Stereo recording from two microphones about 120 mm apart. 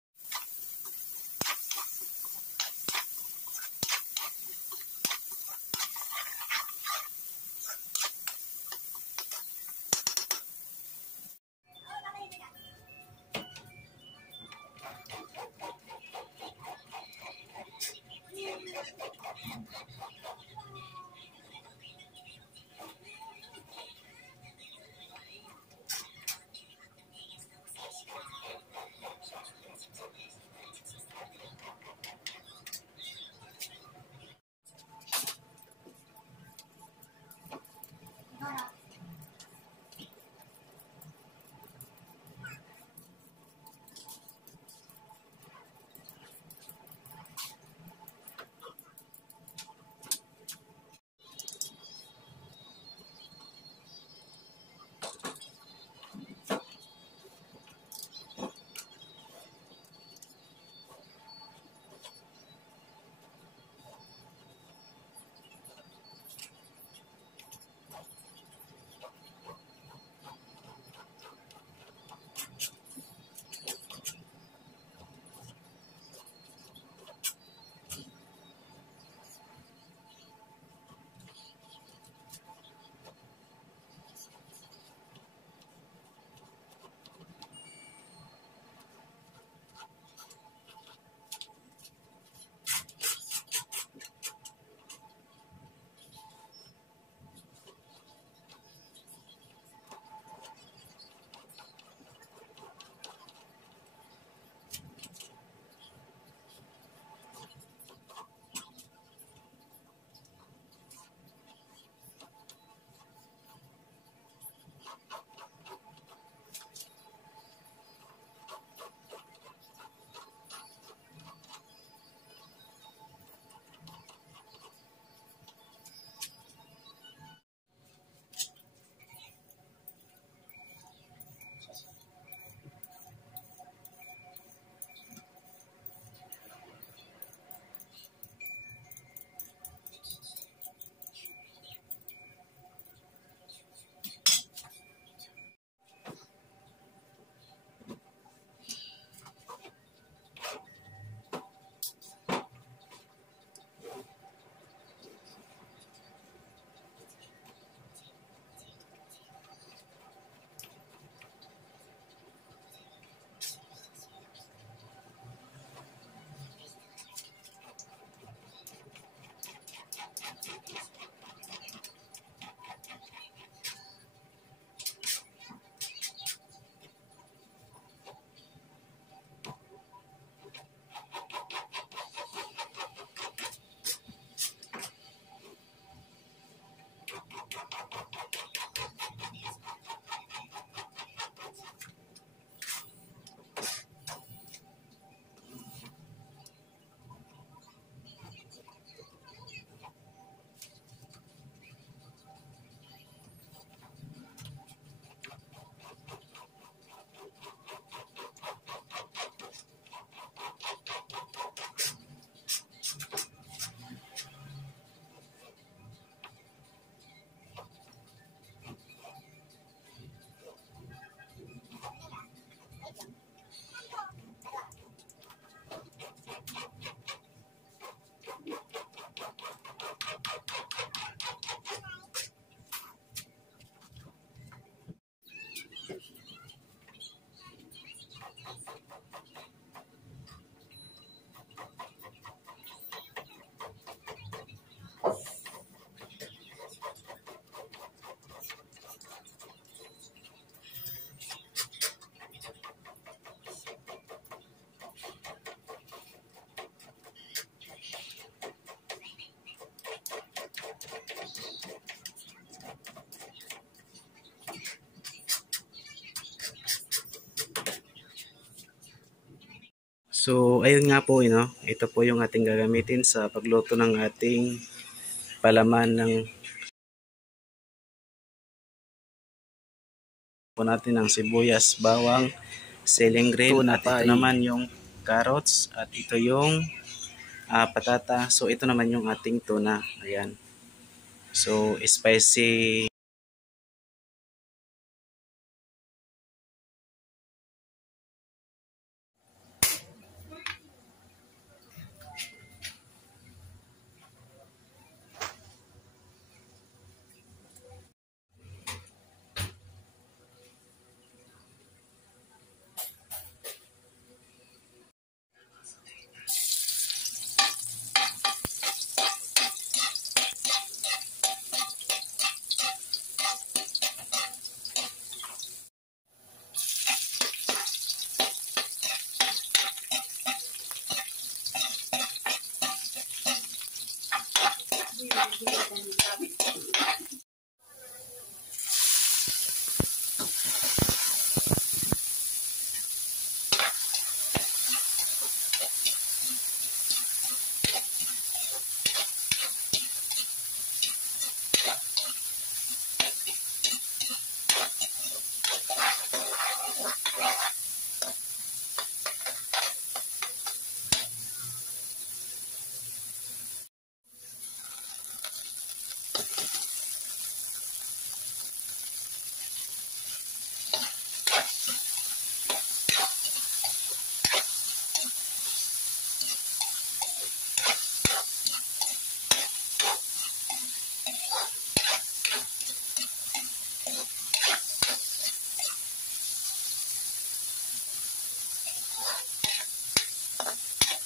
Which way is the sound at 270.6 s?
15° right (ahead or behind).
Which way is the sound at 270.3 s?
Centre (ahead or behind).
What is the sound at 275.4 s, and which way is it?
Speech, 15° right (ahead or behind).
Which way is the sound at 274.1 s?
30° right (ahead or behind).